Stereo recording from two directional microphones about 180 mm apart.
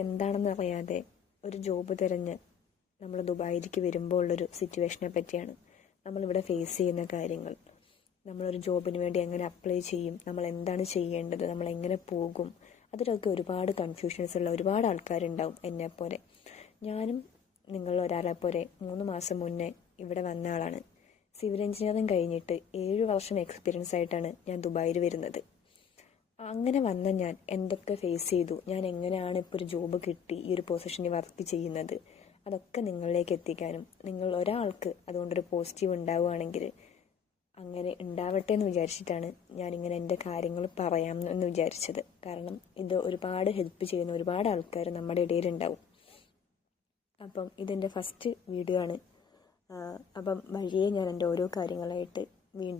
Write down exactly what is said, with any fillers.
എന്താണെന്നറിയാതെ ഒരു ജോബ് തിരഞ്ഞ് നമ്മൾ ദുബായിലേക്ക് വരുമ്പോൾ ഉള്ളൊരു സിറ്റുവേഷനെ പറ്റിയാണ് നമ്മളിവിടെ ഫേസ് ചെയ്യുന്ന കാര്യങ്ങൾ. നമ്മളൊരു ജോബിന് വേണ്ടി എങ്ങനെ അപ്ലൈ ചെയ്യും, നമ്മൾ എന്താണ് ചെയ്യേണ്ടത്, നമ്മൾ എങ്ങനെ പോകും, അതിലൊക്കെ ഒരുപാട് കൺഫ്യൂഷൻസ് ഉള്ള ഒരുപാട് ആൾക്കാരുണ്ടാവും എന്നെപ്പോലെ. ഞാനും നിങ്ങൾ ഒരാളെ പോലെ മൂന്ന് മാസം മുന്നേ ഇവിടെ വന്ന ആളാണ്. സിവിൽ എഞ്ചിനീയറിംഗ് കഴിഞ്ഞിട്ട് ഏഴ് വർഷം എക്സ്പീരിയൻസ് ആയിട്ടാണ് ഞാൻ ദുബായിൽ വരുന്നത്. അങ്ങനെ വന്ന ഞാൻ എന്തൊക്കെ ഫേസ് ചെയ്തു, ഞാൻ എങ്ങനെയാണ് ഇപ്പോൾ ഒരു ജോബ് കിട്ടി ഈ ഒരു പൊസിഷനിൽ വർക്ക് ചെയ്യുന്നത്, അതൊക്കെ നിങ്ങളിലേക്ക് എത്തിക്കാനും നിങ്ങൾ ഒരാൾക്ക് അതുകൊണ്ടൊരു പോസിറ്റീവ് ഉണ്ടാവുകയാണെങ്കിൽ അങ്ങനെ ഉണ്ടാവട്ടെ എന്ന് വിചാരിച്ചിട്ടാണ് ഞാനിങ്ങനെ എൻ്റെ കാര്യങ്ങൾ പറയാം എന്ന് വിചാരിച്ചത്. കാരണം ഇത് ഒരുപാട് ഹെൽപ്പ് ചെയ്യുന്ന ഒരുപാട് ആൾക്കാർ നമ്മുടെ ഇടയിലുണ്ടാവും. അപ്പം ഇതെൻ്റെ ഫസ്റ്റ് വീഡിയോ ആണ്. അപ്പം വഴിയെ ഞാൻ എൻ്റെ ഓരോ കാര്യങ്ങളായിട്ട് വീണ്ടും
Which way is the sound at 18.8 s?
30° left (ahead or behind).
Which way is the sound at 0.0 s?
35° left (ahead or behind).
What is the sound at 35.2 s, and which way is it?
A woman's voice, 35° left (ahead or behind).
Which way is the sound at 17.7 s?
35° left (ahead or behind).